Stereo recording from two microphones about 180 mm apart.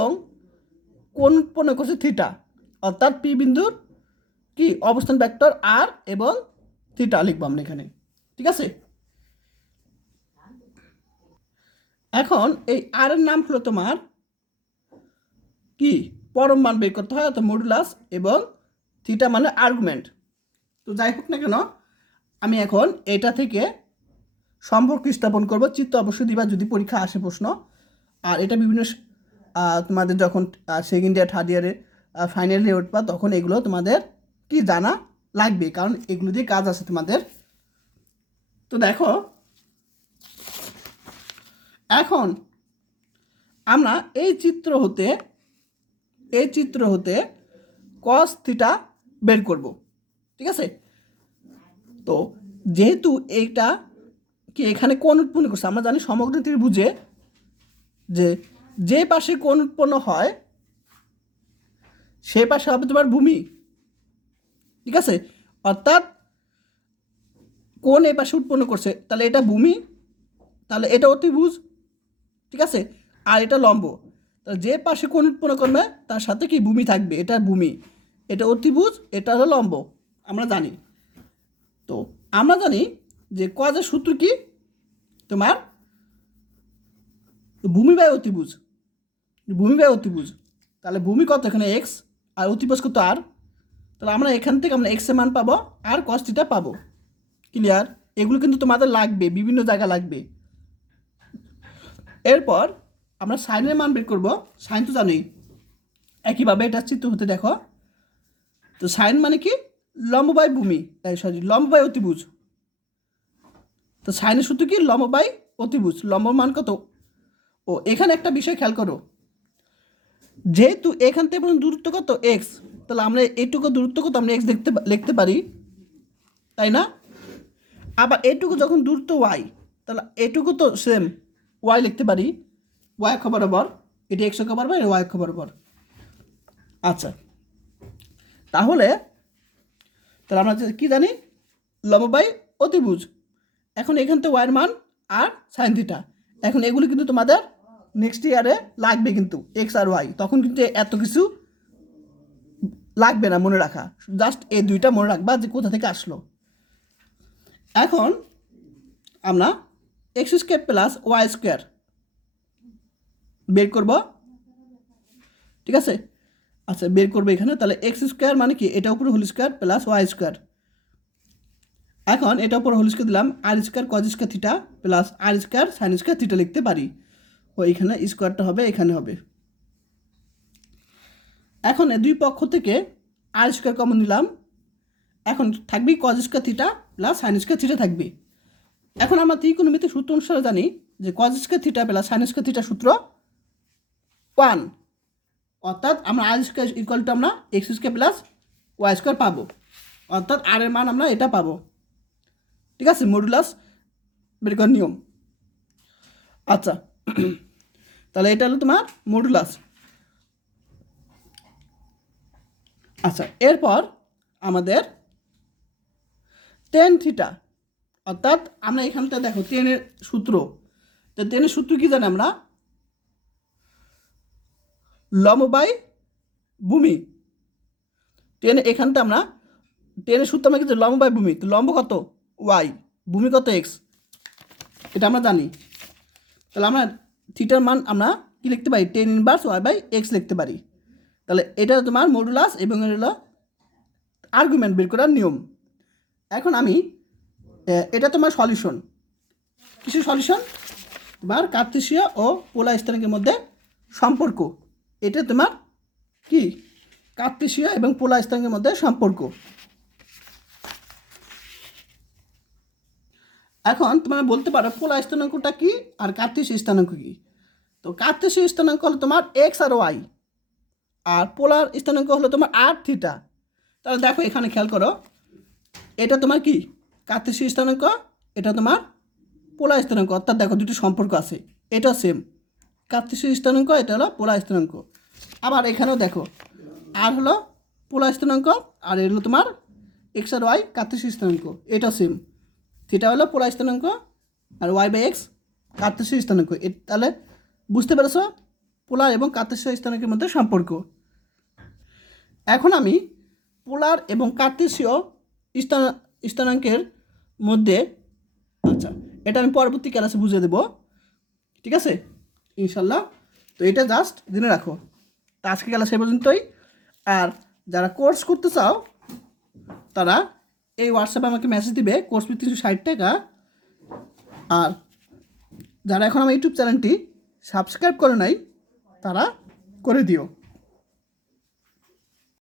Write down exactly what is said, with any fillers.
কোণ প্রণয় করছে থিটা, অর্থাৎ পি বিন্দুর কি অবস্থান ভেক্টর আর এবং থিটা লিখবো আমরা এখানে, ঠিক আছে। এখন এই আর এর নাম হলো তোমার কি পরম মান বের করতে হয়, অর্থাৎ মডুলাস, এবং থিটা মানে আর্গুমেন্ট। তো যাই হোক না কেন, আমি এখন এটা থেকে সম্পর্ক স্থাপন করব। চিত্র অবশ্যই দিবা যদি পরীক্ষা আসে প্রশ্ন, আর এটা বিভিন্ন তোমাদের যখন সেকেন্ড ইয়ার থার্ড ইয়ারে ফাইনাল ইয়ারে উঠবা তখন এগুলো তোমাদের কি জানা লাগবে, কারণ এগুলো দিয়ে কাজ আছে তোমাদের। তো দেখো এখন আমরা এই চিত্র হতে এই চিত্র হতে কস থিটা বের করব, ঠিক আছে। তো যেহেতু এইটা কি এখানে কোণ উৎপন্ন করছে, আমরা জানি সমগ্র ত্রিভুজে যে যে পাশে কোণ উৎপন্ন হয় সেই পাশে হবে তোমার ভূমি, ঠিক আছে। অর্থাৎ কোণ এই পাশে উৎপন্ন করছে, তাহলে এটা ভূমি, তাহলে এটা অতিভুজ, ঠিক আছে, আর এটা লম্ব। তাহলে যে পাশে কোণ উৎপন্ন করবে তার সাথে কি ভূমি থাকবে, এটা ভূমি, এটা অতিভুজ, এটা হলো লম্ব, আমরা জানি। তো আমরা জানি যে কজের সূত্র কি তোমার ভূমি বাই অতিভুজ, ভূমি বাই অতিভুজ। তাহলে ভূমি কত এখানে এক্স আর অতিভুজ কত আর, তাহলে আমরা এখান থেকে আমরা এক্সের মান পাবো আর কস থিটা পাবো। ক্লিয়ার? এগুলো কিন্তু তোমাদের লাগবে, বিভিন্ন জায়গা লাগবে। এরপর আমরা সাইনের মান বের করবো। সাইন তো জানোই, একইভাবে এটা চিত্র হতে দেখো। তো সাইন মানে কি লম্ব বাই ভূমি, সরি লম্ব বাই অতিভুজ। তো সাইনের সূত্র কি লম্ব বাই অতিভুজ, লম্ব মান কত। ও এখানে একটা বিষয় খেয়াল করো, যেহেতু এখান থেকে দূরত্ব কত এক্স, তাহলে আমরা এইটুকু দূরত্ব কত আমরা এক্স দেখতে লিখতে পারি, তাই না। আবার এইটুকু যখন দূরত্ব ওয়াই, তাহলে এইটুকু তো সেম ওয়াই লিখতে পারি, ওয়াই অক্ষ বরাবর, এটি এক্স অক্ষ বরাবর, ওয়াই অক্ষ বরাবর। আচ্ছা, তাহলে তাহলে আমরা কি জানি লম্ব বাই অতিভুজ। এখন এখান থেকে ওয়াইয়ের মান আর সাইন থিটা, এখন এগুলি কিন্তু তোমাদের নেক্সট ইয়ারে লাগবে কিন্তু এক্স আর ওয়াই, তখন কিন্তু এত কিছু লাগবে না মনে রাখা, জাস্ট এই দুইটা মনে রাখবা যে কোথা থেকে আসলো। এখন আমরা x square plus Y square বের করব, ঠিক আছে। আচ্ছা বের করবো এখানে, তাহলে এক্স স্কোয়ার মানে কি এটা উপরে whole square plus Y square. এখন এটা উপরে হোল স্কোয়ার দিলাম, আর square cos square theta plus আর স্কোয়ার সাইন স্কোয়ার থিটা লিখতে পারি। ও এখানে স্কোয়ারটা হবে, এখানে হবে। এখন দুই পক্ষ থেকে আর স্কোয়ার কমন নিলাম, এখন থাকবে cos square theta plus sine square theta থাকবে। এখন আমরা ত্রিকোণমিতিক সূত্র অনুসারে জানি যে cos square theta plus sine square theta সূত্র ওয়ান, অর্থাৎ আমরা আর স্কোয়ার ইকুয়াল টু আমরা x square plus Y square পাবো, অর্থাৎ আর এর মান আমরা এটা পাবো। ঠিক আছে, মডুলাস বের করার নিয়ম। আচ্ছা, তাহলে এটা হলো তোমার মডুলাস। আচ্ছা, এরপর আমাদের টেন থিটা, অর্থাৎ আমরা এখানটা দেখো টেনের সূত্র, তো টেনের সূত্র কী জানি আমরা, লম্ব বাই ভূমি। টেন এখানটা আমরা টেনের সূত্র আমরা কি লম্ব বাই ভূমি, তো লম্ব কত ওয়াই, ভূমি কত এক্স, এটা আমরা জানি। তাহলে আমরা থিটার মান আমরা কী লিখতে পারি, ten inverse Y by x লিখতে পারি। তাহলে এটা তোমার মডুলাস এবং এটা হলো আর্গুমেন্ট বের করার নিয়ম। এখন আমি এটা তোমার সলিউশন, কিছু সলিউশন তোমার কার্তেশীয় ও পোলার স্থানাঙ্কের মধ্যে সম্পর্ক, এটা তোমার কি কার্তেশীয় এবং পোলার স্থানাঙ্কের মধ্যে সম্পর্ক। এখন তোমরা বলতে পারো পোলার স্থানাঙ্কটা কি আর কার্তেশীয় স্থানাঙ্ক কি। তো কার্তেশীয় স্থানাঙ্ক হলো তোমার এক্স আর ওয়াই, আর পোলার স্থানাঙ্ক হলো তোমার আর থিটা। তাহলে দেখো এখানে খেয়াল করো, এটা তোমার কি কার্তেশীয় স্থানাঙ্ক, এটা তোমার পোলার স্থানাঙ্ক, অর্থাৎ দেখো দুটো সম্পর্ক আছে, এটাও সেম কার্তেশীয় স্থানাঙ্ক, এটা হলো পোলার স্থানাঙ্ক। আবার এখানেও দেখো আর হলো পোলার স্থানাঙ্ক, আর এ হলো তোমার এক্স আর ওয়াই কার্তেশীয় স্থানাঙ্ক, এটাও সেম। থিটা হলো পোলার স্থানাঙ্ক আর ওয়াই বাই এক্স কার্তেশীয় স্থানাঙ্ক। তাহলে বুঝতে পেরেছো পোলার এবং কার্তেশীয় স্থানাঙ্কের মধ্যে সম্পর্ক। এখন আমি পোলার এবং কার্তেশীয় স্থান স্থানাঙ্কের মধ্যে, আচ্ছা এটা আমি পরবর্তী ক্লাসে বুঝিয়ে দেবো, ঠিক আছে ইনশাল্লাহ। তো এটা জাস্ট জেনে রাখো। তো আজকে ক্লাস এ পর্যন্তই। আর যারা কোর্স করতে চাও তারা এই হোয়াটসঅ্যাপে আমাকে মেসেজ দিবে, কোর্স ফি তিনশো ষাট টাকা। আর যারা এখন আমার ইউটিউব চ্যানেলটি সাবস্ক্রাইব করে নাই তারা করে দিও।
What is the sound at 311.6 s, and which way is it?
Speech, 40° left (ahead or behind).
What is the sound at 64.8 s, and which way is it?
A woman's voice, 30° left (ahead or behind).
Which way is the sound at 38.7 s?
25° left (ahead or behind).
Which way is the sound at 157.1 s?
25° left (ahead or behind).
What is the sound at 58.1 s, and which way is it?
Speech, 30° left (ahead or behind).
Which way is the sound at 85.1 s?
35° left (ahead or behind).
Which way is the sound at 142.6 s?
25° left (ahead or behind).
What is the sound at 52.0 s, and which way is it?
Speech, 35° left (ahead or behind).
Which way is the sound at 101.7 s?
35° left (ahead or behind).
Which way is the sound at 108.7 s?
35° left (ahead or behind).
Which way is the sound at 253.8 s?
15° left (ahead or behind).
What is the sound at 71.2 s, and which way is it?
Speech, 30° left (ahead or behind).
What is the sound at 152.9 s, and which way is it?
Speech, 20° left (ahead or behind).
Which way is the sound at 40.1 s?
30° left (ahead or behind).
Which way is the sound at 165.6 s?
30° left (ahead or behind).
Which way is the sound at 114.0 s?
30° left (ahead or behind).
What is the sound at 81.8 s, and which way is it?
Speech, 30° left (ahead or behind).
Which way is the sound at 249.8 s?
30° left (ahead or behind).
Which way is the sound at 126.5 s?
30° left (ahead or behind).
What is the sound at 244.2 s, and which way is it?
Speech, 25° left (ahead or behind).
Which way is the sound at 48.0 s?
30° left (ahead or behind).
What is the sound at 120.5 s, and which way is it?
Speech, 40° left (ahead or behind).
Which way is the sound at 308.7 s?
35° left (ahead or behind).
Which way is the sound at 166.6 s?
35° left (ahead or behind).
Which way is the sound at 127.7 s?
45° left (ahead or behind).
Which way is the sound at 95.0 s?
35° left (ahead or behind).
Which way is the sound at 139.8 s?
40° left (ahead or behind).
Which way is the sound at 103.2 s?
25° left (ahead or behind).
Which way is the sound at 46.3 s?
30° left (ahead or behind).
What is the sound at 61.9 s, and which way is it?
Speech, 20° left (ahead or behind).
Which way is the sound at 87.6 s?
35° left (ahead or behind).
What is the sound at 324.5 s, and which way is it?
Speech, 25° left (ahead or behind).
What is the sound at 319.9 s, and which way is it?
Speech, 25° left (ahead or behind).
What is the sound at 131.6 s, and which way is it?
Speech, 30° left (ahead or behind).